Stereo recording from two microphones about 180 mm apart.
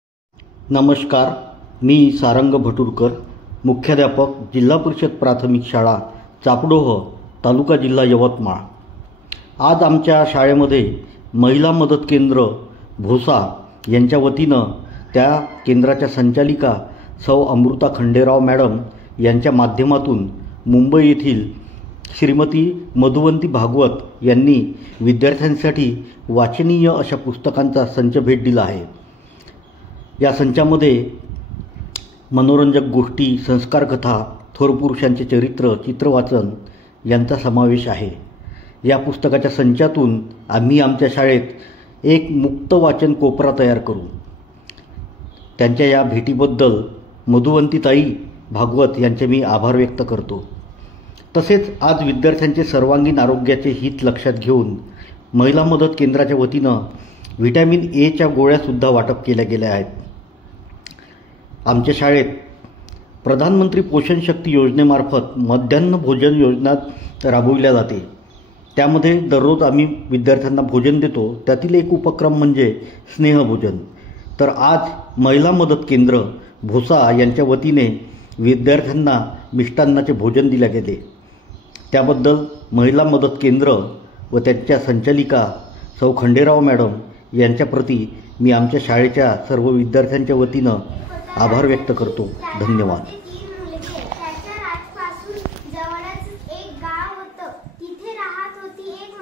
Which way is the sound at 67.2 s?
75° left (ahead or behind).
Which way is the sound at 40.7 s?
55° left (ahead or behind).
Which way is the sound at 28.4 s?
55° left (ahead or behind).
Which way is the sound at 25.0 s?
70° left (ahead or behind).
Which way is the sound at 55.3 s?
55° left (ahead or behind).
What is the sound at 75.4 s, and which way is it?
A man's voice, 50° left (ahead or behind).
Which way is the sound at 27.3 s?
45° left (ahead or behind).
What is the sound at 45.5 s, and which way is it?
A man's voice, 65° left (ahead or behind).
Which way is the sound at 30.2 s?
60° left (ahead or behind).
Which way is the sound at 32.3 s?
55° left (ahead or behind).